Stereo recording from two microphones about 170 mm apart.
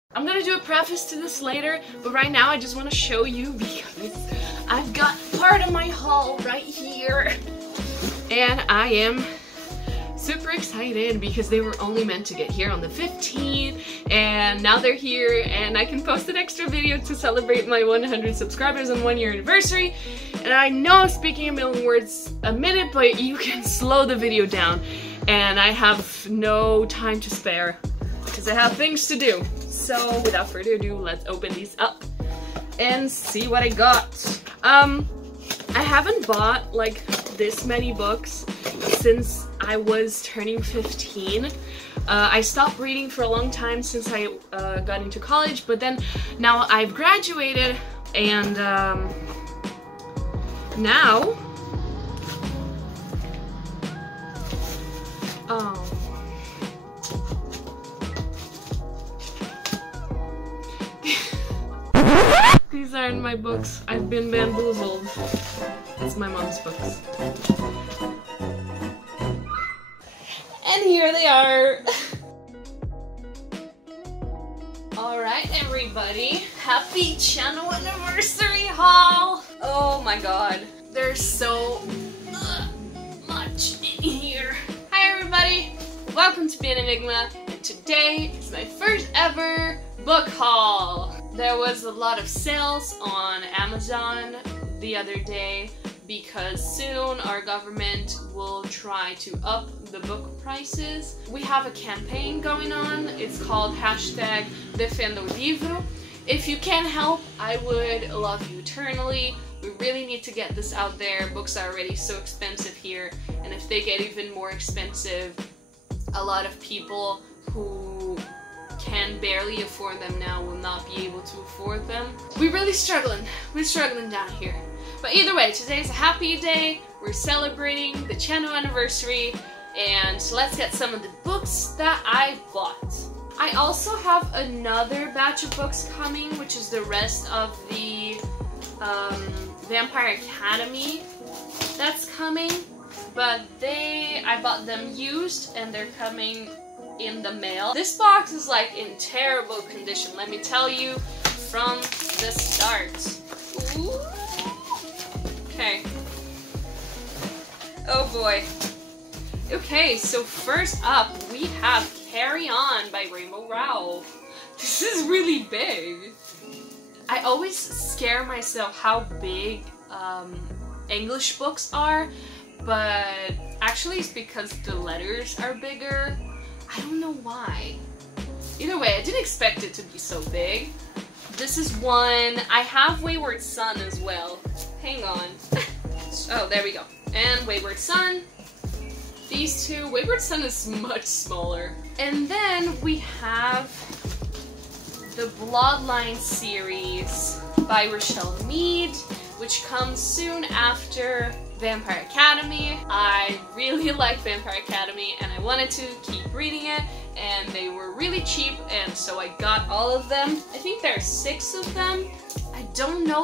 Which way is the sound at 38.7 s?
10° left (ahead or behind).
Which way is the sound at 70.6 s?
25° right (ahead or behind).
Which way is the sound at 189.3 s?
Centre (ahead or behind).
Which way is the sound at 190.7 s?
Centre (ahead or behind).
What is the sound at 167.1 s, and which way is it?
Speech, centre (ahead or behind).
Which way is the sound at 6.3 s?
5° left (ahead or behind).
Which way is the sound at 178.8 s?
Centre (ahead or behind).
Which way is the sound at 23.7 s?
Centre (ahead or behind).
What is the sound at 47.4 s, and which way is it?
Speech, centre (ahead or behind).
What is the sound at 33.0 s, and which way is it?
Speech, 15° right (ahead or behind).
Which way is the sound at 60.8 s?
Centre (ahead or behind).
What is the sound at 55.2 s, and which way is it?
Music, centre (ahead or behind).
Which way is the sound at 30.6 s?
Centre (ahead or behind).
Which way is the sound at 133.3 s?
10° right (ahead or behind).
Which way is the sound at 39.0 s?
Centre (ahead or behind).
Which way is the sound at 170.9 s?
Centre (ahead or behind).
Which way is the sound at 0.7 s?
Centre (ahead or behind).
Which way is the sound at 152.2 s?
15° left (ahead or behind).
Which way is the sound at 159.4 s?
5° right (ahead or behind).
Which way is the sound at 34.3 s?
Centre (ahead or behind).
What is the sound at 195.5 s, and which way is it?
Speech, centre (ahead or behind).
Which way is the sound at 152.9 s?
10° left (ahead or behind).